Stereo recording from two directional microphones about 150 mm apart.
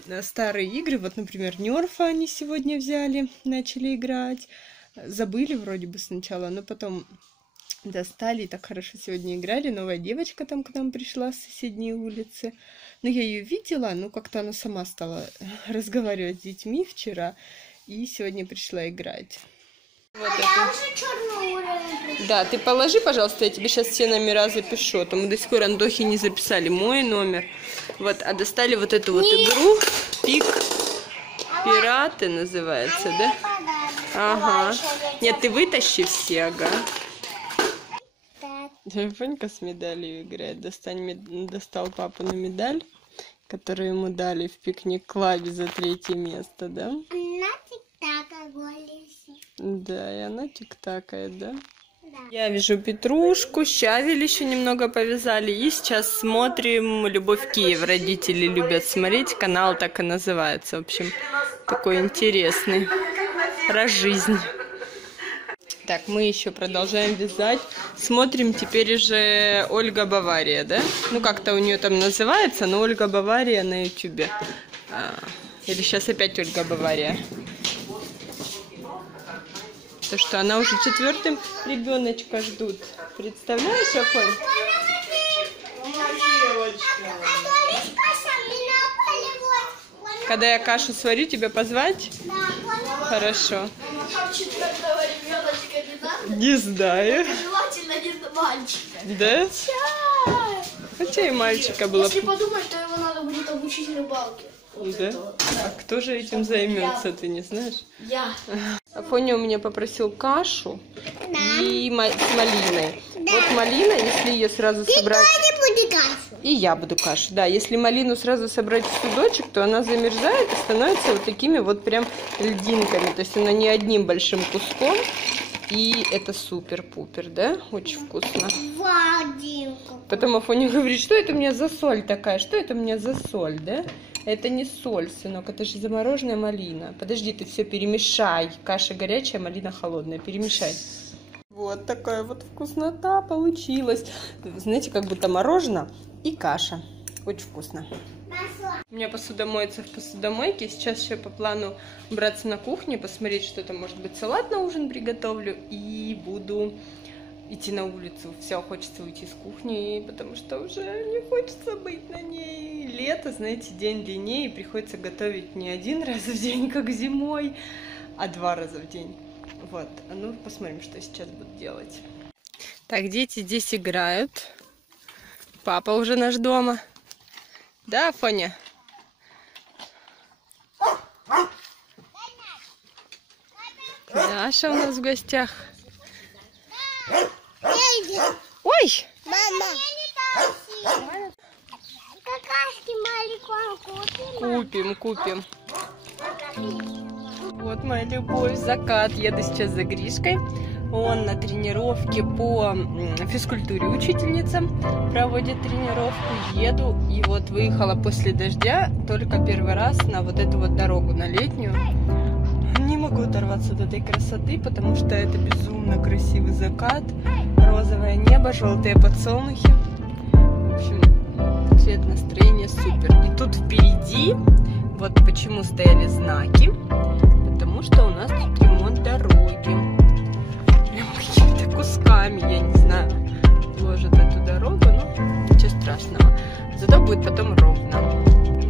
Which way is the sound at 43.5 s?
25° left (ahead or behind).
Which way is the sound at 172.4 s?
5° left (ahead or behind).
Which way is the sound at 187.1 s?
90° left.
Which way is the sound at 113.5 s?
10° left (ahead or behind).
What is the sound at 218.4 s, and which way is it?
Music, 20° left (ahead or behind).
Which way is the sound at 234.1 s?
15° left (ahead or behind).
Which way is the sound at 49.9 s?
25° left (ahead or behind).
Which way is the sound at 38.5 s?
15° left (ahead or behind).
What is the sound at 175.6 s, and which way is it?
Speech, 5° left (ahead or behind).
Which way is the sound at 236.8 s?
15° left (ahead or behind).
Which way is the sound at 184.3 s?
10° left (ahead or behind).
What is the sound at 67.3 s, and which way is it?
Speech, 25° left (ahead or behind).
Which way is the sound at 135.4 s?
40° left (ahead or behind).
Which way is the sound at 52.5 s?
20° left (ahead or behind).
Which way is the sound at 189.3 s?
45° left (ahead or behind).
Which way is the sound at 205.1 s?
30° left (ahead or behind).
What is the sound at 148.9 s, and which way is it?
Speech, 15° left (ahead or behind).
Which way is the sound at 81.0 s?
30° left (ahead or behind).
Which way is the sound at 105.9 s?
15° left (ahead or behind).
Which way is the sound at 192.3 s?
10° left (ahead or behind).